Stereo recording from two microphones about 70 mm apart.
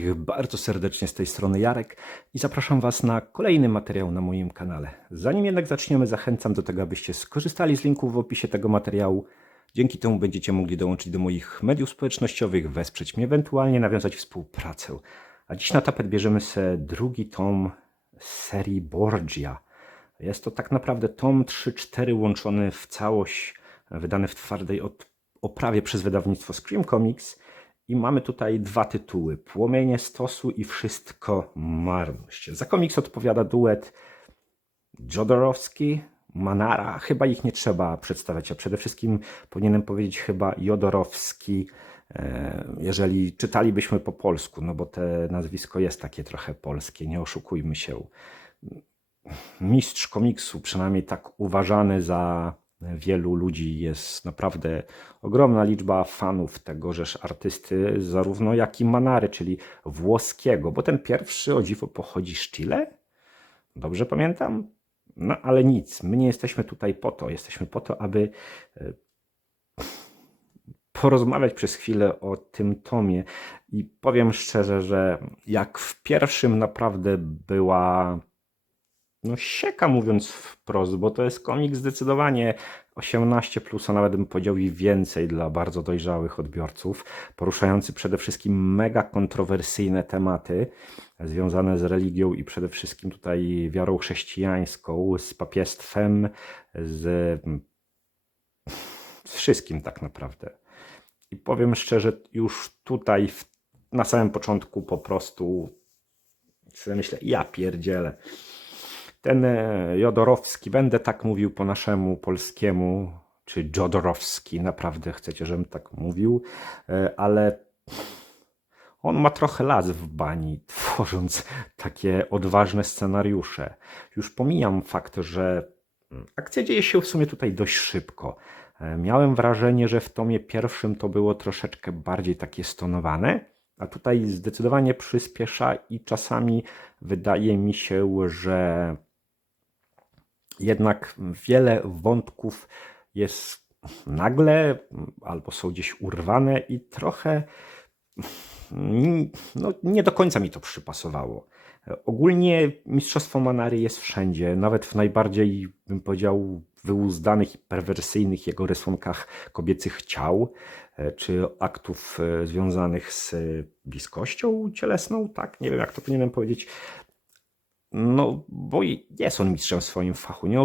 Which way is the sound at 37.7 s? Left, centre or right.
Right.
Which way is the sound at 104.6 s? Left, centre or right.
Left.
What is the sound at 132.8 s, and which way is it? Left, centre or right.
Speech, centre.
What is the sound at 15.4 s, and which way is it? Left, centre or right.
Speech, right.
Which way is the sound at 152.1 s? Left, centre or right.
Right.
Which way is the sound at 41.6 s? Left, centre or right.
Right.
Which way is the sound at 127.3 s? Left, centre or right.
Right.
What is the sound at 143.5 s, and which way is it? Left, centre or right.
Speech, right.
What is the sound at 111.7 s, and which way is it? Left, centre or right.
Speech, right.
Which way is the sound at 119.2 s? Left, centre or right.
Centre.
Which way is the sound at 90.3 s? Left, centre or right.
Right.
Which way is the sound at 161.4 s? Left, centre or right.
Centre.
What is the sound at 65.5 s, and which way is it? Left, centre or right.
Speech, centre.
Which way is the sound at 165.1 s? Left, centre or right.
Centre.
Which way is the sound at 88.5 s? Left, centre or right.
Right.